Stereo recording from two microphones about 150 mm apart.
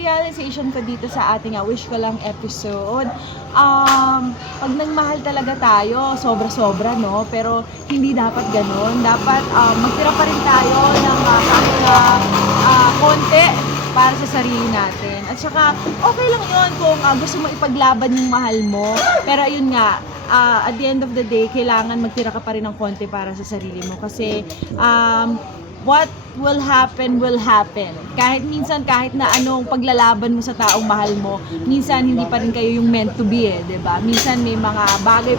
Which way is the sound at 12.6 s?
35° left (ahead or behind).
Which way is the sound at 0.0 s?
35° left (ahead or behind).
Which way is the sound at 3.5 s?
35° left (ahead or behind).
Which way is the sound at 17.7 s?
30° left (ahead or behind).